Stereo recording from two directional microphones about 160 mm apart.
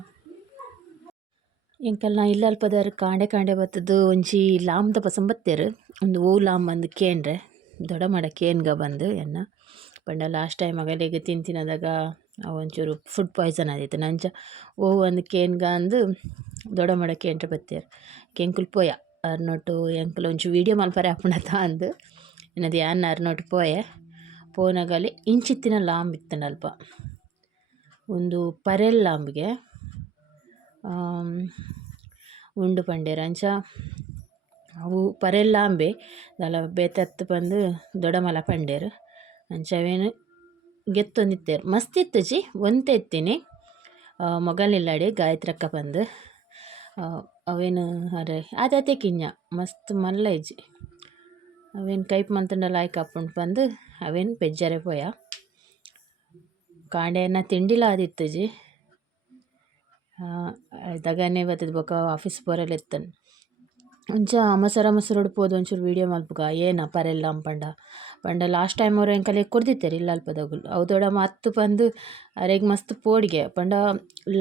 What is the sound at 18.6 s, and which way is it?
Speech, 45° right (ahead or behind).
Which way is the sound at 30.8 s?
35° right (ahead or behind).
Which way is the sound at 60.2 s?
30° right (ahead or behind).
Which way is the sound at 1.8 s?
40° right (ahead or behind).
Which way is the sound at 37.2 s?
40° right (ahead or behind).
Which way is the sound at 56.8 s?
35° right (ahead or behind).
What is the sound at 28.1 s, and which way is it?
Speech, 40° right (ahead or behind).